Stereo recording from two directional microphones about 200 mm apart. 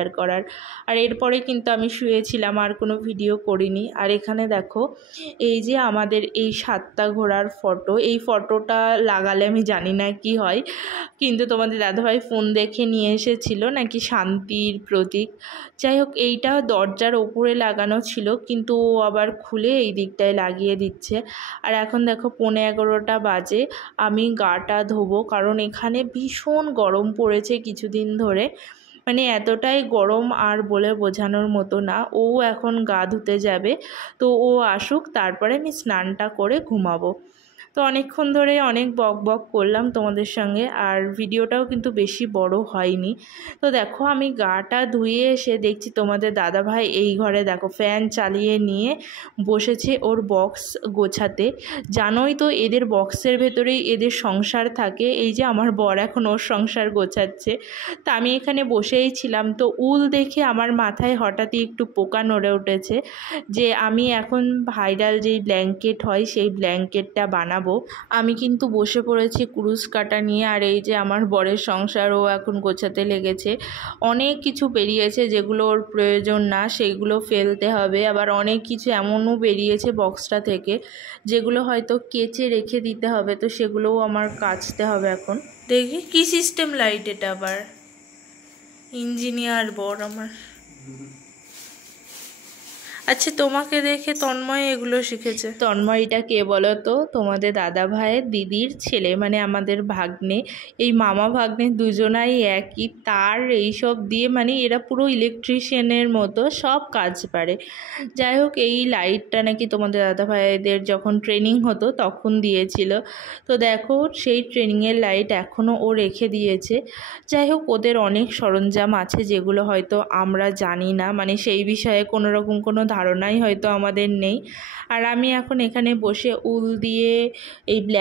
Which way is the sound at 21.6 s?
40° right (ahead or behind).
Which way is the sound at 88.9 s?
Centre (ahead or behind).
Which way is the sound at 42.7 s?
40° right (ahead or behind).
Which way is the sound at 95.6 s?
35° right (ahead or behind).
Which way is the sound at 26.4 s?
20° right (ahead or behind).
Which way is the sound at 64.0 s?
40° right (ahead or behind).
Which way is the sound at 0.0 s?
35° right (ahead or behind).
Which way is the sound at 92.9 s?
10° right (ahead or behind).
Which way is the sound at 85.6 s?
5° right (ahead or behind).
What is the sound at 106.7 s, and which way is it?
A woman's voice, 40° right (ahead or behind).